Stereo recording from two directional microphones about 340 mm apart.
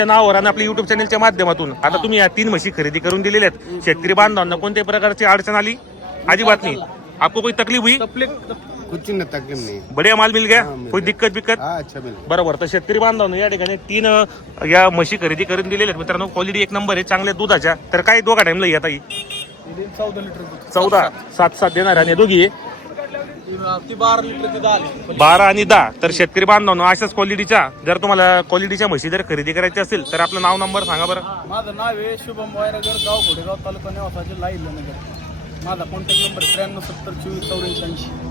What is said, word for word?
नावावर आणि आपल्या युट्यूब चॅनलच्या माध्यमातून आता तुम्ही या तीन म्हशी खरेदी करून दिलेल्या आहेत. शेतकरी बांधवांना कोणत्या प्रकारची अडचण आली? अजिबात नाही. आपको कोई तकलीफ हुई? कुछ नहीं, तकलीफ नहीं. बढ़िया माल मिल गया? कोई दिक्कत बिक्कत? अच्छा मिल. बरोबर. तर शेतकरी बांधवांना या ठिकाणी तीन या म्हशी खरेदी करून दिलेल्या आहेत मित्रांनो. क्वालिटी एक नंबर आहे, चांगल्या दुधाच्या. तर काय दोघा टाइमला येत आहे? चौदा लिटर चौदा सात सात देणार. आणि दोघी बारा लिटर बारा आणि दहा. तर शेतकरी बांधवांनो अशाच क्वालिटीच्या जर तुम्हाला क्वालिटीच्या म्हशी जर खरेदी करायची असेल तर आपलं नाव नंबर सांगा बरं. माझं नाव आहे शुभम वायरगर, गाव घोडेगाव, तालुका नेवासा, जिल्हा इल्हानगर. माझा कॉन्टॅक्ट नंबर त्र्याण्णव सत्तर चोवीस चौऱ्याऐंशी ऐंशी.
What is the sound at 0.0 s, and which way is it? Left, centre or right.
A man's voice, centre.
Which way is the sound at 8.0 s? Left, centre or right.
Left.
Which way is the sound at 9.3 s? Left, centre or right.
Centre.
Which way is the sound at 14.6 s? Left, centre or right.
Centre.